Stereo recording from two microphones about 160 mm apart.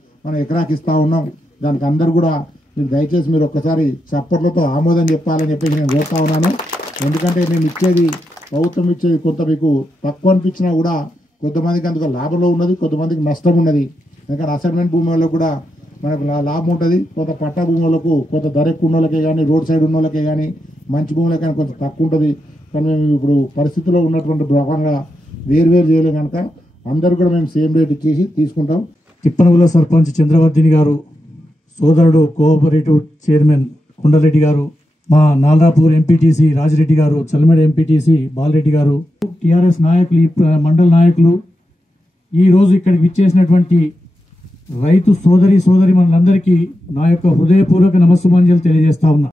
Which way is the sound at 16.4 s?
60° left (ahead or behind).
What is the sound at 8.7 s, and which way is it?
Speech, 60° left (ahead or behind).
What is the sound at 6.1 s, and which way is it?
Speech, 40° left (ahead or behind).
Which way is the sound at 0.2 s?
65° left (ahead or behind).